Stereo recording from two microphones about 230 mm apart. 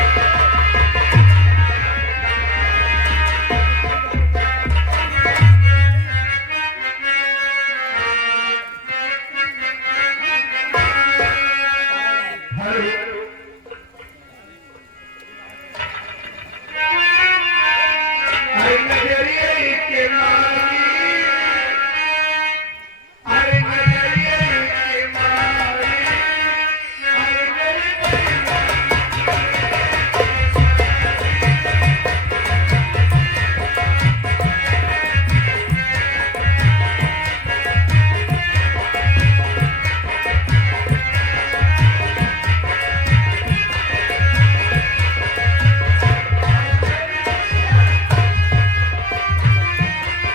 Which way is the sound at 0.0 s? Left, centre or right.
Right.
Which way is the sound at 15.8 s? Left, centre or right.
Right.